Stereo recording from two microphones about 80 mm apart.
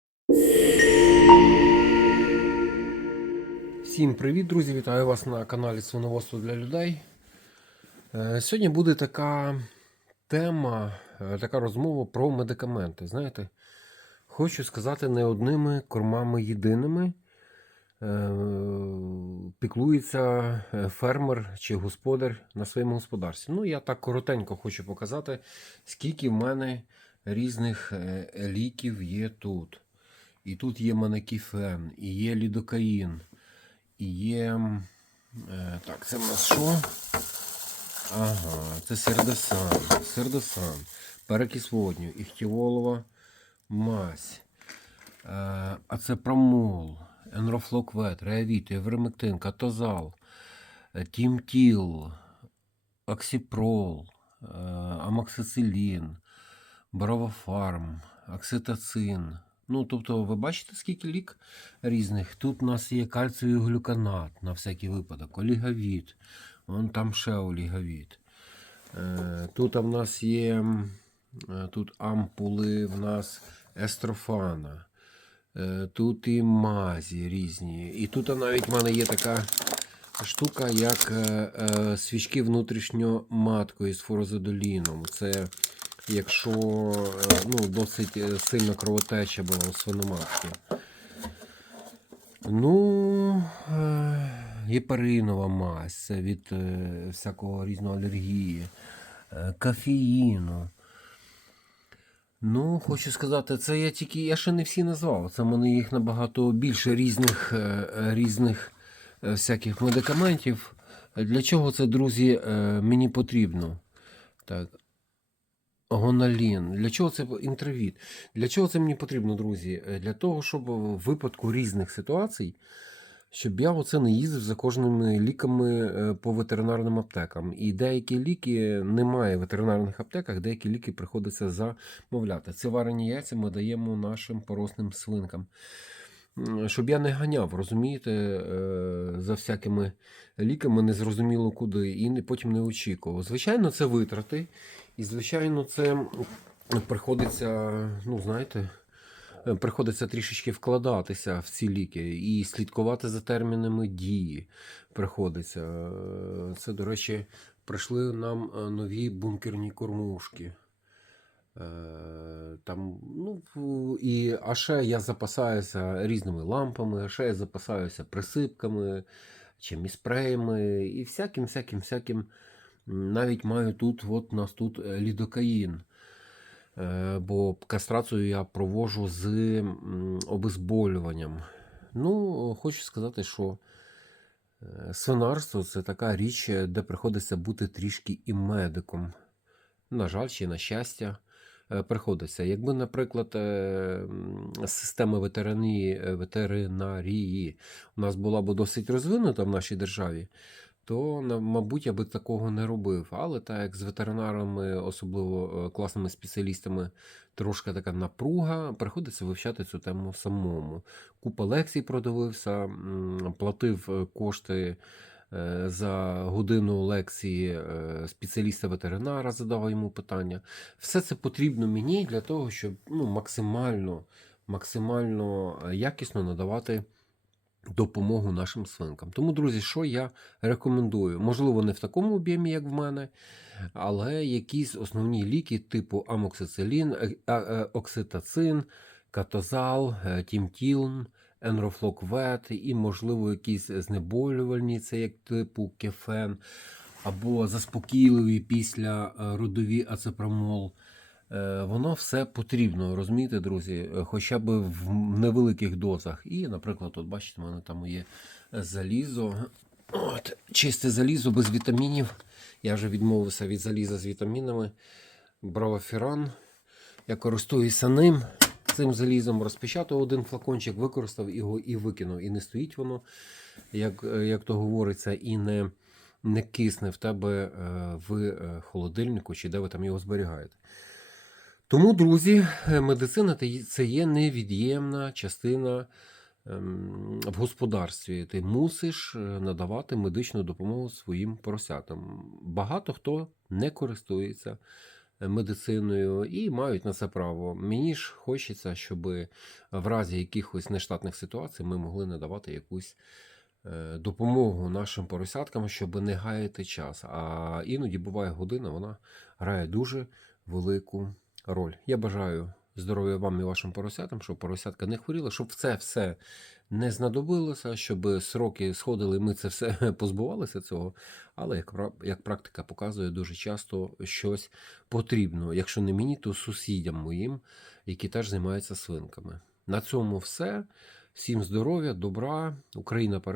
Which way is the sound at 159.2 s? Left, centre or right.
Right.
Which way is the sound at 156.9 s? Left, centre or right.
Centre.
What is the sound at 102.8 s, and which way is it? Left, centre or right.
Speech, right.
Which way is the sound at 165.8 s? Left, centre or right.
Centre.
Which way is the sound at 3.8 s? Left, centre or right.
Right.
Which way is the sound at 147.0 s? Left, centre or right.
Centre.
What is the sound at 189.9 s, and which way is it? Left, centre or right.
Speech, centre.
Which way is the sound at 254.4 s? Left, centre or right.
Centre.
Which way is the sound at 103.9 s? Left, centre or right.
Centre.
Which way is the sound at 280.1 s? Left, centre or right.
Right.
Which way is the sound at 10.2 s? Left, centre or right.
Centre.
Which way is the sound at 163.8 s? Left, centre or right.
Right.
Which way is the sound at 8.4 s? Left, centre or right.
Right.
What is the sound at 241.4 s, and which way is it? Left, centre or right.
Speech, right.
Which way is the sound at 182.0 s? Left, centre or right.
Right.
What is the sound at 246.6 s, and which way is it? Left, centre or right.
Speech, right.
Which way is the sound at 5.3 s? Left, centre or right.
Centre.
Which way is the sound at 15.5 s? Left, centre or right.
Left.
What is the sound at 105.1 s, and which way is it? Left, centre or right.
Speech, left.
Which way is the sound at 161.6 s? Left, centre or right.
Right.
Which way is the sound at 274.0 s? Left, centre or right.
Right.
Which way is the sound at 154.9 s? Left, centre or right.
Right.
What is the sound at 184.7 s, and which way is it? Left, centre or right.
Speech, right.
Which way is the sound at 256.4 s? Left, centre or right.
Right.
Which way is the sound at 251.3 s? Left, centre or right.
Right.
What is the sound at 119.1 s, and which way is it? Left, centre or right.
Speech, centre.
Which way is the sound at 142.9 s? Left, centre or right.
Centre.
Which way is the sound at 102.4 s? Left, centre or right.
Right.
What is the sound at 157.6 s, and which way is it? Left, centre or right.
Speech, centre.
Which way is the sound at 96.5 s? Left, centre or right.
Right.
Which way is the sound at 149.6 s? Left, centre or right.
Centre.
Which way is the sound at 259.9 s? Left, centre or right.
Centre.